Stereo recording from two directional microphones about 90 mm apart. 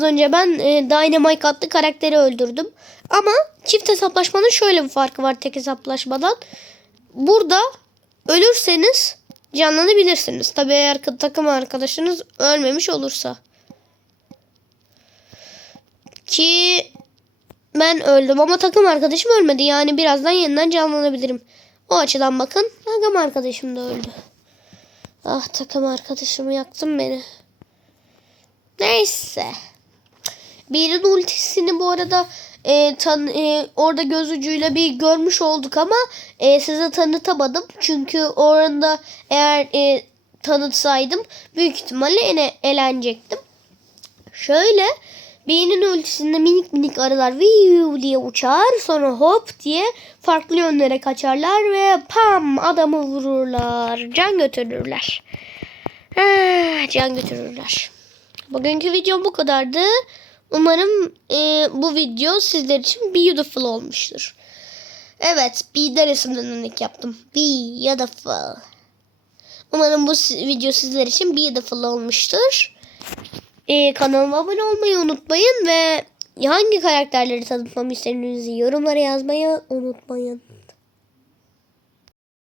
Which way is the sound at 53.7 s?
35° right (ahead or behind).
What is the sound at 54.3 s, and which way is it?
Speech, 5° left (ahead or behind).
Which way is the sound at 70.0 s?
30° right (ahead or behind).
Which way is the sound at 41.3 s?
5° right (ahead or behind).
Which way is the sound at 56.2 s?
Centre (ahead or behind).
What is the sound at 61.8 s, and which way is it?
A woman's voice, 30° right (ahead or behind).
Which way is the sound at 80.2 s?
30° left (ahead or behind).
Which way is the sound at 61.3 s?
20° right (ahead or behind).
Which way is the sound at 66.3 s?
35° right (ahead or behind).